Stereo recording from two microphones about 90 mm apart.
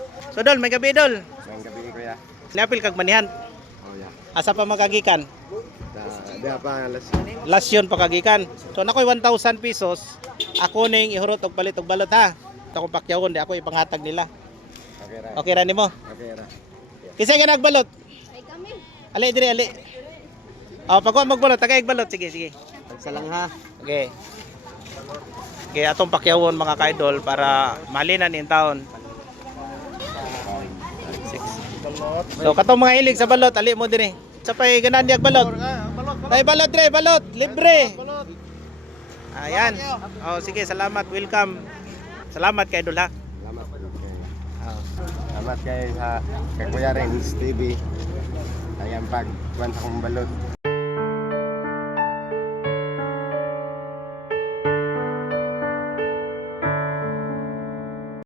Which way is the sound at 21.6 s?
40° right (ahead or behind).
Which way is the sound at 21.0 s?
90° right.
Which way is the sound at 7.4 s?
90° right.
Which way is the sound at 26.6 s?
35° right (ahead or behind).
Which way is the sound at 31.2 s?
40° right (ahead or behind).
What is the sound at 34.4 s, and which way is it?
Speech, 50° right (ahead or behind).